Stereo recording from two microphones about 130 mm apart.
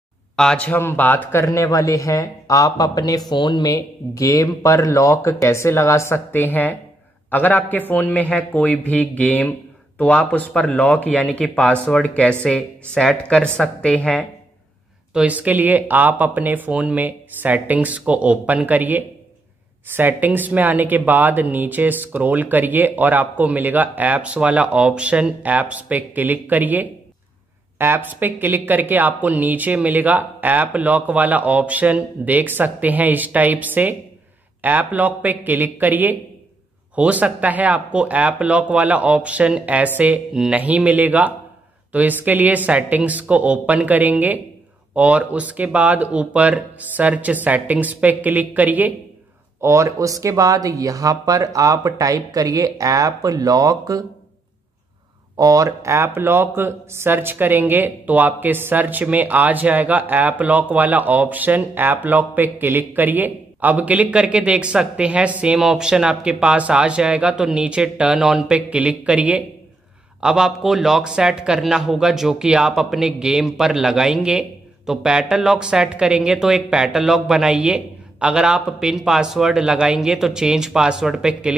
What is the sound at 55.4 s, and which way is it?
Speech, 25° right (ahead or behind).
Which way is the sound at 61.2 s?
10° right (ahead or behind).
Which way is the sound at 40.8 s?
10° right (ahead or behind).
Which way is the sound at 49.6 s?
25° right (ahead or behind).